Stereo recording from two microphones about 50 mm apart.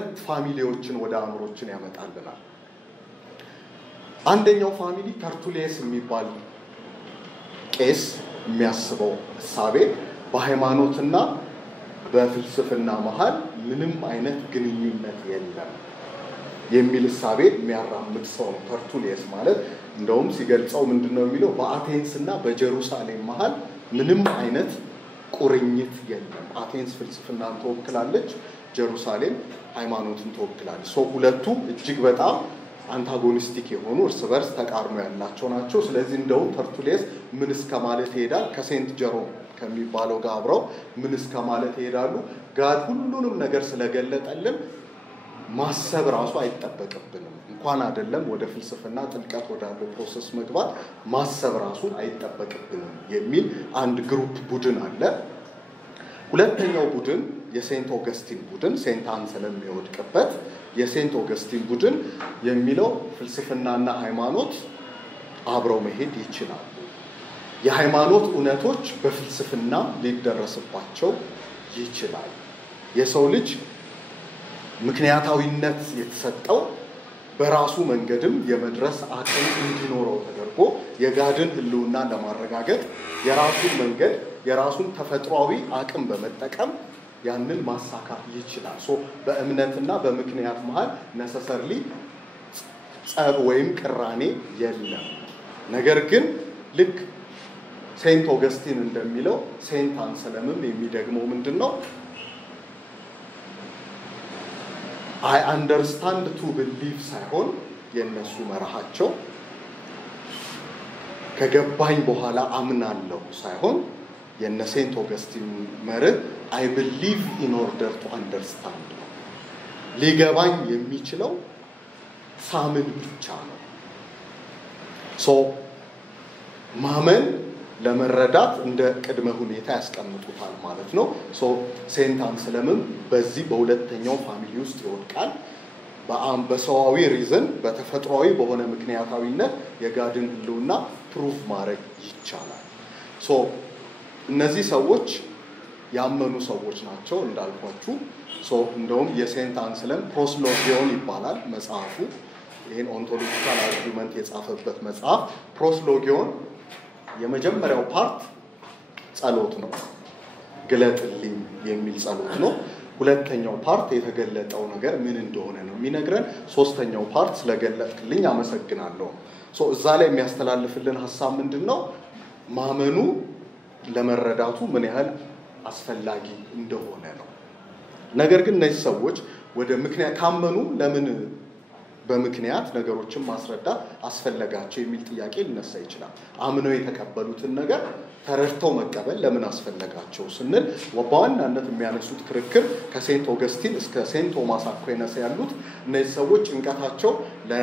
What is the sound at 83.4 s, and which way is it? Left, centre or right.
Speech, left.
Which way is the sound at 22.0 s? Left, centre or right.
Right.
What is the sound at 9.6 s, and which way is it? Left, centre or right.
A man's voice, right.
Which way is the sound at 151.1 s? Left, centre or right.
Centre.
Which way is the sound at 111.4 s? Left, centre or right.
Right.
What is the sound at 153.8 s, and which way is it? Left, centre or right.
A man's voice, right.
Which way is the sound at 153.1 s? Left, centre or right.
Left.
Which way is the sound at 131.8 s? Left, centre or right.
Right.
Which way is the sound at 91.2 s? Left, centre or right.
Right.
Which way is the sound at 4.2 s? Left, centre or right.
Centre.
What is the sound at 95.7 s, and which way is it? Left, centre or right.
Speech, right.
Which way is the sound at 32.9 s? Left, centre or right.
Right.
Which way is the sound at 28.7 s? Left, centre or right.
Right.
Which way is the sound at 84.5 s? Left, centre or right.
Right.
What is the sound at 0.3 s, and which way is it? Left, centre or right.
A man's voice, centre.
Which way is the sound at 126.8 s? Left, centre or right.
Right.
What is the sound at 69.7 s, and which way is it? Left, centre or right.
Speech, centre.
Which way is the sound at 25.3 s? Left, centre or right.
Right.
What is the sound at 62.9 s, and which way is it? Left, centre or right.
Speech, right.